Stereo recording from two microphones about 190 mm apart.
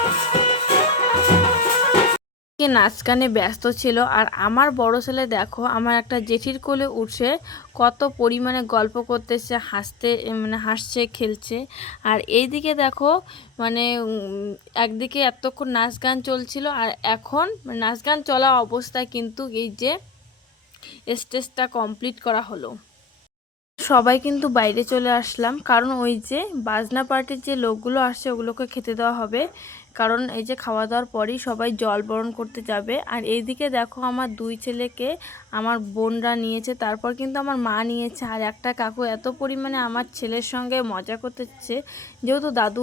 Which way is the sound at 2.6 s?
20° left (ahead or behind).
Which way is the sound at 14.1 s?
15° left (ahead or behind).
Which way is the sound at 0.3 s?
30° left (ahead or behind).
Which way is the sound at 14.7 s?
25° left (ahead or behind).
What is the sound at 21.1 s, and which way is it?
Speech, 25° left (ahead or behind).